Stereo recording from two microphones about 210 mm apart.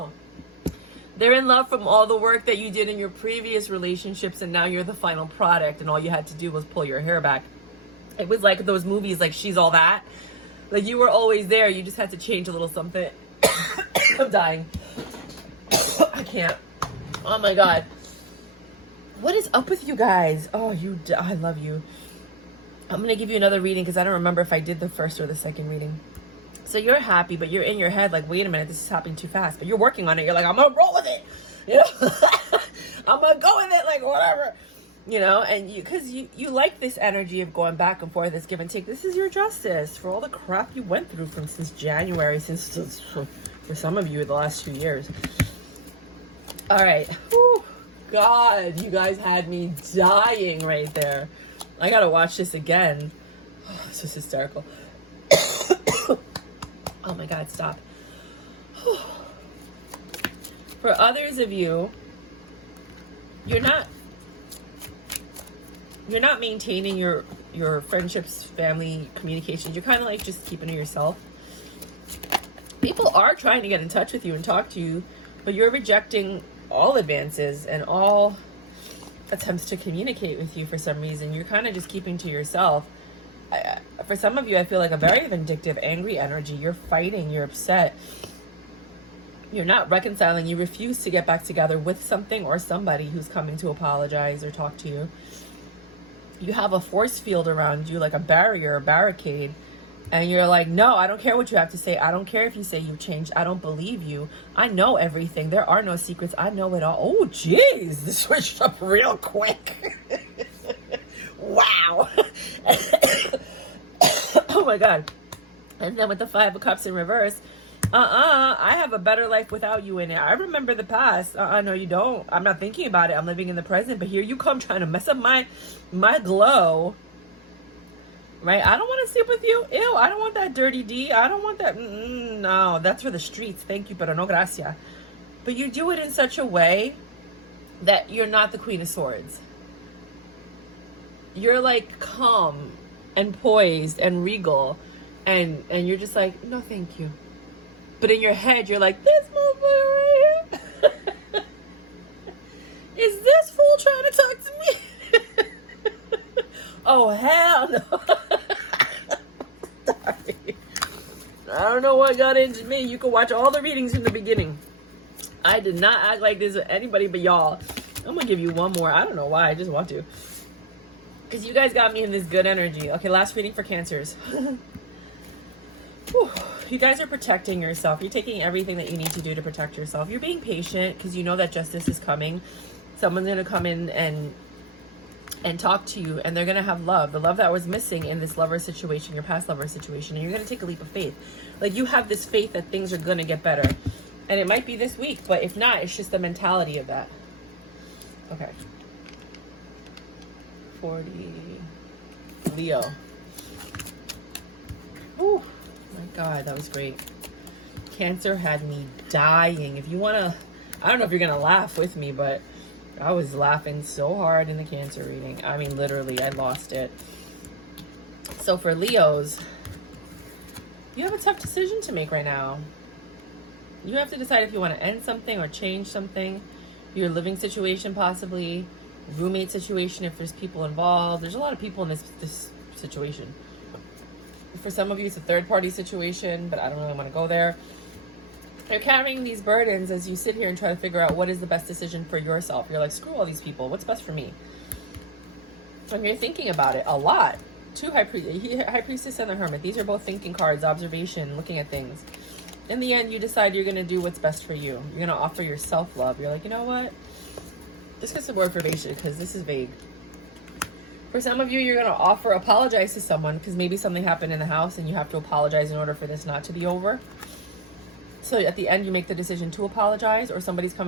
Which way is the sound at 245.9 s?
30° right (ahead or behind).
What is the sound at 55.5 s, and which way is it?
Cough, 30° right (ahead or behind).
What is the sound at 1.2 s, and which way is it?
Speech, 30° right (ahead or behind).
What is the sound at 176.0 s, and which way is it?
Speech, 30° right (ahead or behind).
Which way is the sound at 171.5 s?
30° right (ahead or behind).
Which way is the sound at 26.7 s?
30° right (ahead or behind).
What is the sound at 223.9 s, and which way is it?
Speech, 30° right (ahead or behind).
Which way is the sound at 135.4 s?
25° right (ahead or behind).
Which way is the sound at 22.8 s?
30° right (ahead or behind).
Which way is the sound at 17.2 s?
25° right (ahead or behind).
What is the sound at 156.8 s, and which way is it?
A woman's voice, 35° right (ahead or behind).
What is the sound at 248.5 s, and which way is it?
A woman's voice, 25° right (ahead or behind).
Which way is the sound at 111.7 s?
35° right (ahead or behind).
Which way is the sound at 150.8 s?
40° right (ahead or behind).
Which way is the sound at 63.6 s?
30° right (ahead or behind).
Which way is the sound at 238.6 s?
30° right (ahead or behind).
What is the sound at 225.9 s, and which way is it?
A woman's voice, 30° right (ahead or behind).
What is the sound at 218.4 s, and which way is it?
A woman's voice, 30° right (ahead or behind).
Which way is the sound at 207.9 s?
30° right (ahead or behind).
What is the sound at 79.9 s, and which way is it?
Speech, 25° right (ahead or behind).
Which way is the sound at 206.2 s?
30° right (ahead or behind).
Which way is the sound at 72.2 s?
25° right (ahead or behind).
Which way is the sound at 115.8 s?
30° right (ahead or behind).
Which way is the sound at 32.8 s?
45° right (ahead or behind).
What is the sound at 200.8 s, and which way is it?
Speech, 35° right (ahead or behind).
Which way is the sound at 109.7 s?
25° right (ahead or behind).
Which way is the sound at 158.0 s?
25° right (ahead or behind).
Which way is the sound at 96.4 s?
30° right (ahead or behind).